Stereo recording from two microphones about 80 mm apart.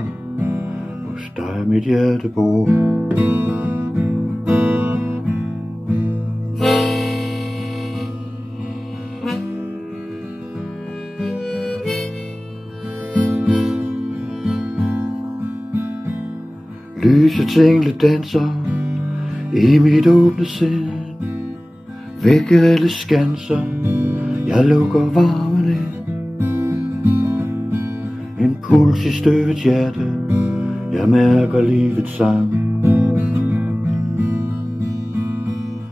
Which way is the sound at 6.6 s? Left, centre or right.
Centre.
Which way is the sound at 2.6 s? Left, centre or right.
Right.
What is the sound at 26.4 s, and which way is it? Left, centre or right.
Music, right.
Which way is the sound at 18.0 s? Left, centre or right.
Centre.